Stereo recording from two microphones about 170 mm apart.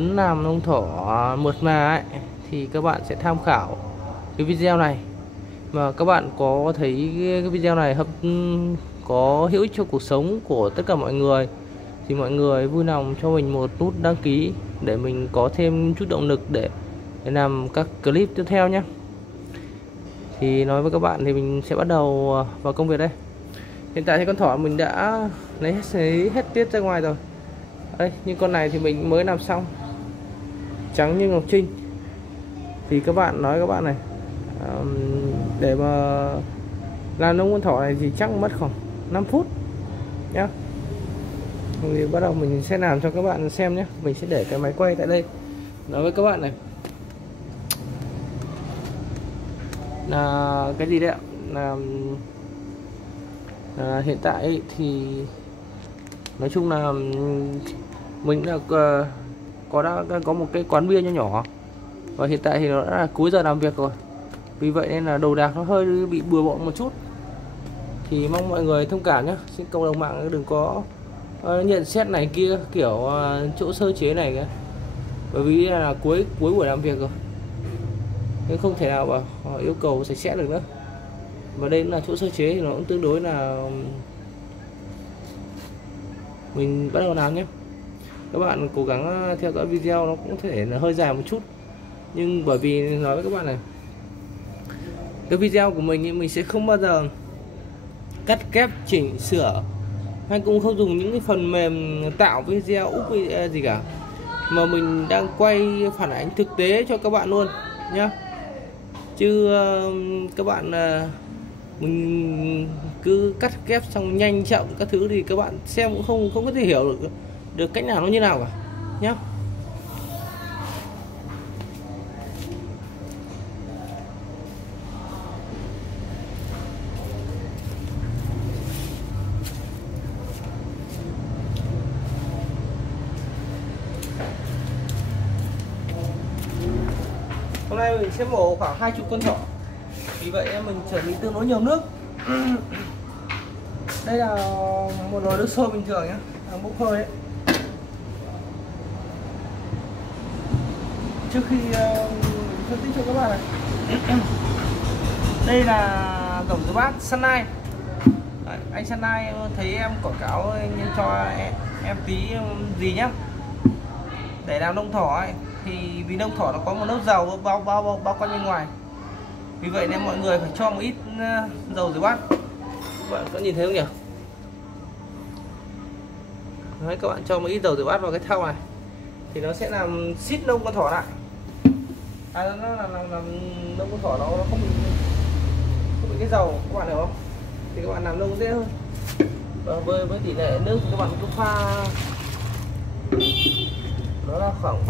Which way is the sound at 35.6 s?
15° left (ahead or behind).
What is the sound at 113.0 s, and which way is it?
Speech, 50° left (ahead or behind).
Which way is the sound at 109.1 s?
45° left (ahead or behind).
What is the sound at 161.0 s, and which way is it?
A man's voice, 5° right (ahead or behind).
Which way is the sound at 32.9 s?
15° left (ahead or behind).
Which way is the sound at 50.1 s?
25° left (ahead or behind).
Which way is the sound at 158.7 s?
5° right (ahead or behind).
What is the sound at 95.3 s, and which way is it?
A man's voice, 55° left (ahead or behind).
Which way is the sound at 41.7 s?
15° left (ahead or behind).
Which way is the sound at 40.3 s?
10° left (ahead or behind).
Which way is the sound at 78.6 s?
35° left (ahead or behind).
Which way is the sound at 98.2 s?
45° left (ahead or behind).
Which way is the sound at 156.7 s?
5° right (ahead or behind).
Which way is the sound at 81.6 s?
35° left (ahead or behind).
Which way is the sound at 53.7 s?
15° left (ahead or behind).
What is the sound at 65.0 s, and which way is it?
Speech, 10° right (ahead or behind).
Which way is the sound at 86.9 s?
40° left (ahead or behind).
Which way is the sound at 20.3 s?
5° left (ahead or behind).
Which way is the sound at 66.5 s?
20° left (ahead or behind).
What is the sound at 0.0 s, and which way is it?
Speech, centre (ahead or behind).